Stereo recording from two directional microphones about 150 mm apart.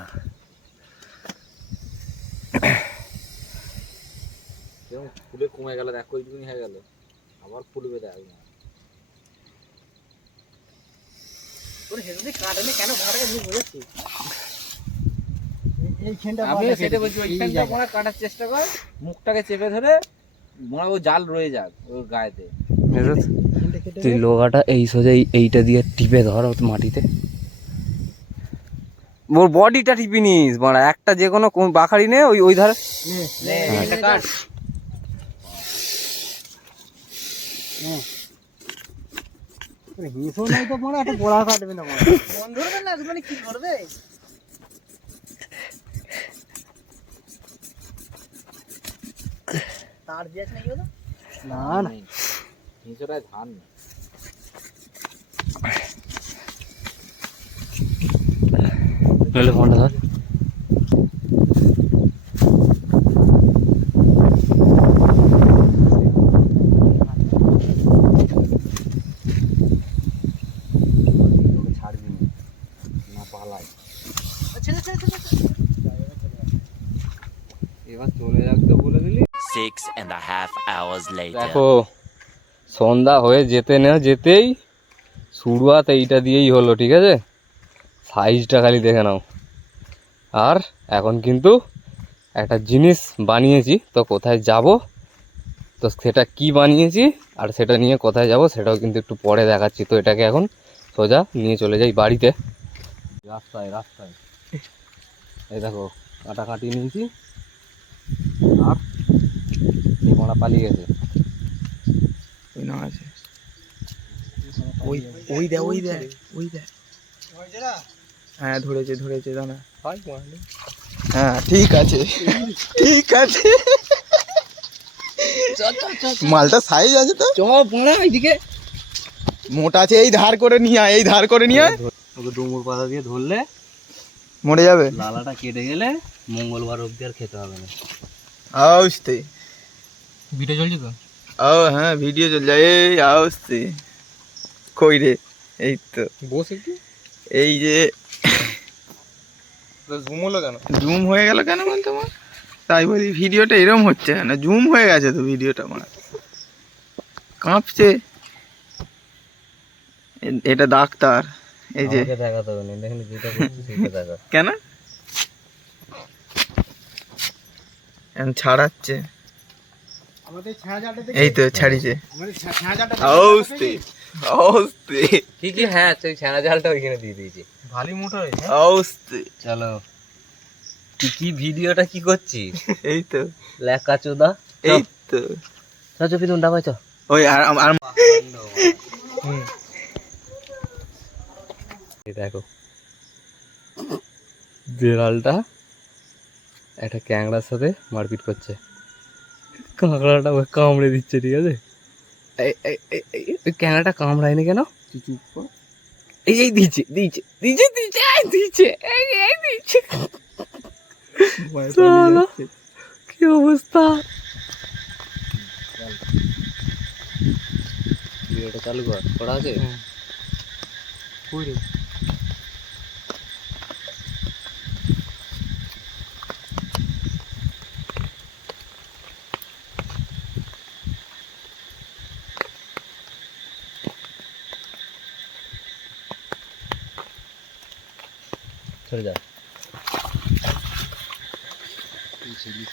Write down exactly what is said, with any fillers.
ফুলে কমে গেল, দেখো এইটুকুনি হয়ে গেল, আবার ফুলবে দেখ না। কাটার চেষ্টা কর, মুখটাকে চেপে ধরে ও জাল রয়ে যাক ওর গায়েতে। তুই লোহাটা এই সোজা এইটা দিয়ে টিপে ধর মাটিতে, ওর বডিটা টিপি নিস বড়া, একটা যে কোনো বাখারি নে ওই ওই ধারে ধান ले फोन धर ছাড় দিন না পালাই। আচ্ছা আচ্ছা আচ্ছা এবার চলে যাক তো বলে দিলি। six and a half hours later দেখো সন্ধ্যা হয়ে যেতে না যেতেই শুরুয়াত এইটা দিয়েই হলো, ঠিক আছে? সাইজটা খালি দেখে নাও। আর এখন কিন্তু একটা জিনিস বানিয়েছি, তো কোথায় যাব, তো সেটা কি বানিয়েছি আর সেটা নিয়ে কোথায় যাব সেটাও কিন্তু একটু পরে দেখাচ্ছি। তো এটাকে এখন সোজা নিয়ে চলে যাই বাড়িতে। রাস্তায় রাস্তায় এই দেখো কাটা কাটি নিয়েছি, আর মোড়া পালিয়ে গেছে। ওই ওই দে ওই দে ওই দে হ্যাঁ ধরেছে ধরেছে দানা। হ্যাঁ ঠিক আছে ঠিক আছে, মালটা সাইজ আছে তো। চ পড়া এইদিকে মোটা আছে, এই ধার করে নিয়ে আয়, এই ধার করে নিয়ে আয়। ওকে ডুমুর পাতা দিয়ে ধরলে মরে যাবে, লালাটা কেটে গেলে মঙ্গলবার অবধি আর খেতে হবে না। আসতে ভিডিও চলছে তো? ও হ্যাঁ ভিডিও চল যায়। এই আসতে কই রে? এই তো বস একটু। এই যে জুম হলো কেন? জুম হয়ে গেল কেন বলতো মা? তাই বলি ভিডিওটা এরকম হচ্ছে না, জুম হয়ে গেছে তো ভিডিওটা, মা কাঁপছে। এটা ডাক্তার, এই যে দেখাতে হবে না, দেখেন যেটা করছি সেটা দেখা। কেন এখন ছাড়াচ্ছে? আমাদের ছায়াজালটা এই তো ছাড়িছে আমাদের ছায়াজালটা। আউস্তে আউস্তে কি কি হ্যাঁ সেই ছায়াজালটা ওইখানে দিয়ে দিয়েছি, ভালো মোটা হয়েছে। আউস্তে চলো কি কি ভিডিওটা কি করছিস? এই তো লেখা চোদা, এই তো চল পিছন ডাবাই চ। ওই আর আর হুম এই দেখো বিড়ালটা একটা ক্যাংড়ার সাথে মারপিট করছে, কাঁকড়াটা ওই কামড়ে দিচ্ছে, ঠিক আছে? ওই ক্যাংড়াটা কামড়ায়নি কেন? এই এই দিচ্ছে দিচ্ছে দিচ্ছে দিচ্ছে দিচ্ছে এই দিচ্ছে, কি অবস্থা। ভিডিওটা চালু কর, করা আছে? চলে যা।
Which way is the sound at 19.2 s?
55° left (ahead or behind).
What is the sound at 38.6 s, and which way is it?
Gears, 35° right (ahead or behind).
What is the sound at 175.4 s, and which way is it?
Speech, 15° right (ahead or behind).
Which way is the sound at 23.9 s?
25° right (ahead or behind).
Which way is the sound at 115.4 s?
20° right (ahead or behind).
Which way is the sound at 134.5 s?
20° left (ahead or behind).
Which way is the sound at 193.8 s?
10° left (ahead or behind).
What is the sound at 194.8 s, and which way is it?
Speech, 5° left (ahead or behind).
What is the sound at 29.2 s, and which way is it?
Speech, 15° right (ahead or behind).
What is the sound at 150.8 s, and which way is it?
Speech, 5° left (ahead or behind).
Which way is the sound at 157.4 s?
5° left (ahead or behind).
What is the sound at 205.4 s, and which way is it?
Speech, 70° left (ahead or behind).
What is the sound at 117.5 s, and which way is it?
Speech, 60° left (ahead or behind).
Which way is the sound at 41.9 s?
35° left (ahead or behind).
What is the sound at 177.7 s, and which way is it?
Speech, 15° left (ahead or behind).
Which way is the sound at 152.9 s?
Centre (ahead or behind).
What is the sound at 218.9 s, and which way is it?
Speech, 45° left (ahead or behind).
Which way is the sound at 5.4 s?
35° left (ahead or behind).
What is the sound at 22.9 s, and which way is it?
Speech, 5° right (ahead or behind).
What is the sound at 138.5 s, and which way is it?
Speech, 20° left (ahead or behind).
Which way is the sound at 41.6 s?
20° left (ahead or behind).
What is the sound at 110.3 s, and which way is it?
Speech, 30° right (ahead or behind).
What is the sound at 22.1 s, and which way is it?
Speech, 65° left (ahead or behind).